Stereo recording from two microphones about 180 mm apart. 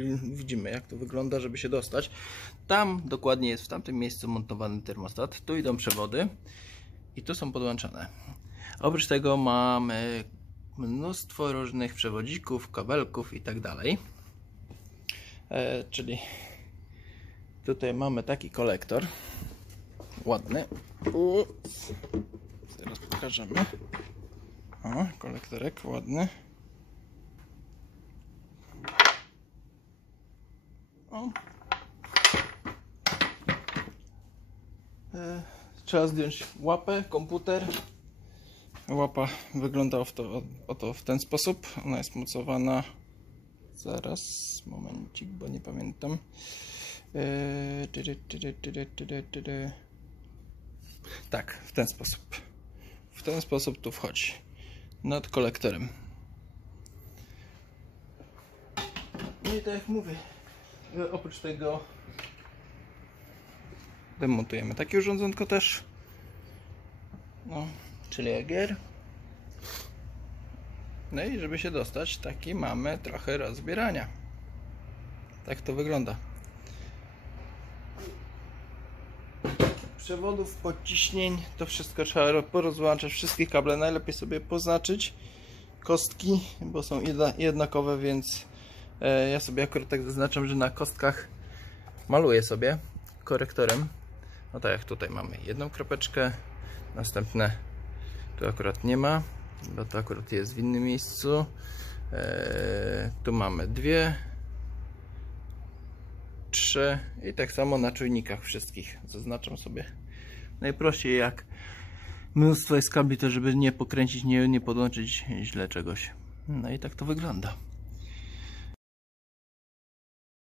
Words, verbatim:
Widzimy, jak to wygląda, żeby się dostać. Tam dokładnie jest w tamtym miejscu montowany termostat. Tu idą przewody i tu są podłączone. Oprócz tego mamy mnóstwo różnych przewodzików, kabelków i tak dalej. E, czyli tutaj mamy taki kolektor ładny. Ups. Teraz pokażemy. O, kolektorek ładny. O. E, trzeba zdjąć łapę, komputer. Łapa wygląda w to, oto w ten sposób. Ona jest mocowana. Zaraz, momencik, bo nie pamiętam. E, tyry, tyry, tyry, tyry, tyry. Tak, w ten sposób. W ten sposób tu wchodzi. Nad kolektorem. No i tak jak mówię, oprócz tego demontujemy takie urządzonko też. No, czyli E G R. No i żeby się dostać, taki mamy trochę rozbierania. Tak to wygląda. Przewodów, podciśnień, to wszystko trzeba porozłączać, wszystkie kable najlepiej sobie poznaczyć. Kostki, bo są jednakowe, więc ja sobie akurat tak zaznaczam, że na kostkach maluję sobie korektorem. No tak jak tutaj mamy jedną kropeczkę, następne tu akurat nie ma, bo to akurat jest w innym miejscu. Eee, tu mamy dwie, trzy i tak samo na czujnikach wszystkich zaznaczam sobie. Najprościej, jak mnóstwo jest kabli, to żeby nie pokręcić, nie, nie podłączyć źle czegoś. No i tak to wygląda.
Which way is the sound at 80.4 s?
20° right (ahead or behind).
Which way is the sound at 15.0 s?
5° left (ahead or behind).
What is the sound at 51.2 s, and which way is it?
Speech, 10° left (ahead or behind).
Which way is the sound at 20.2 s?
25° left (ahead or behind).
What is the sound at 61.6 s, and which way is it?
Speech, 10° right (ahead or behind).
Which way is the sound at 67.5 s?
20° left (ahead or behind).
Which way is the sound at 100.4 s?
15° left (ahead or behind).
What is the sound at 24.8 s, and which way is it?
Speech, 10° left (ahead or behind).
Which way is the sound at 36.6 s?
30° left (ahead or behind).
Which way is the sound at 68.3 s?
5° left (ahead or behind).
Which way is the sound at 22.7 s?
25° left (ahead or behind).